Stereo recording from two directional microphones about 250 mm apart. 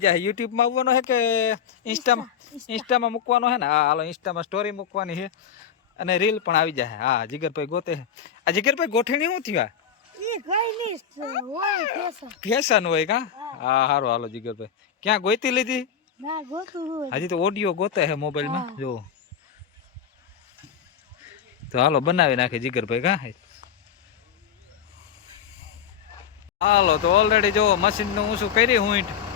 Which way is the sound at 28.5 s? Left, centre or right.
Left.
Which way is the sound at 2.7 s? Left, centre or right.
Left.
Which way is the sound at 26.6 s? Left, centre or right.
Left.